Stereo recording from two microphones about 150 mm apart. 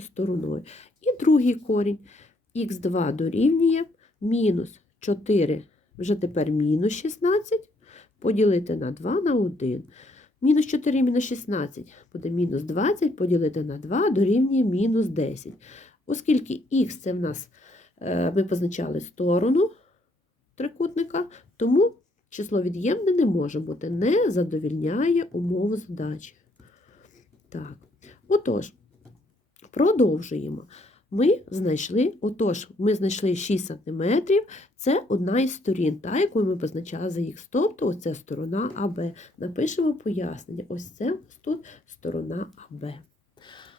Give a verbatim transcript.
стороною. І другий корінь. Х два дорівнює мінус чотири, вже тепер мінус шістнадцять, поділити на два на один. Мінус чотири мінус шістнадцять буде мінус двадцять, поділити на два дорівнює мінус десять. Оскільки х це в нас, ми позначали сторону трикутника, тому число від'ємне не може бути, не задовільняє умову задачі. Так, отож, продовжуємо. Ми знайшли, отож, ми знайшли шість сантиметрів, це одна із сторін, та, яку ми позначали за х, тобто оце сторона АБ. Напишемо пояснення, ось це ось тут сторона АБ.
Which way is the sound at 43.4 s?
30° left (ahead or behind).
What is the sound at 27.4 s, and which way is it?
Speech, 55° left (ahead or behind).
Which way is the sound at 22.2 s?
55° left (ahead or behind).